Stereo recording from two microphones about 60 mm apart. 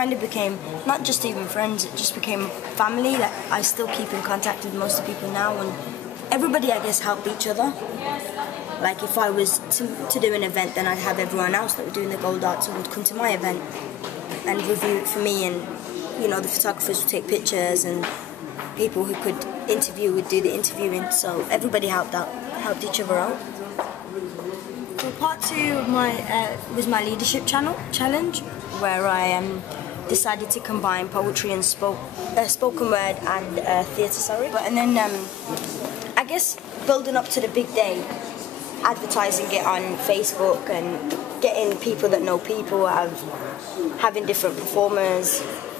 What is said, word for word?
Kind of became not just even friends, it just became family that I still keep in contact with most of the people now, and everybody, I guess, helped each other. Like if I was to, to do an event, then I'd have everyone else that were doing the gold arts who would come to my event and review it for me, and you know, the photographers would take pictures and people who could interview would do the interviewing, so everybody helped out, helped each other out. So part two of my, uh, was my leadership channel challenge, where I um, decided to combine poetry and spoke, uh, spoken word and uh, theatre, sorry. But, and then um, I guess building up to the big day, advertising it on Facebook and getting people that know people, have, having different performers,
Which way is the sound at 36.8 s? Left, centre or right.
Centre.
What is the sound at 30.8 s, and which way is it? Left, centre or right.
A woman's voice, left.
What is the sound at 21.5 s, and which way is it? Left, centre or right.
A woman's voice, left.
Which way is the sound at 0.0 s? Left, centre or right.
Left.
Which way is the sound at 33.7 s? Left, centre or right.
Left.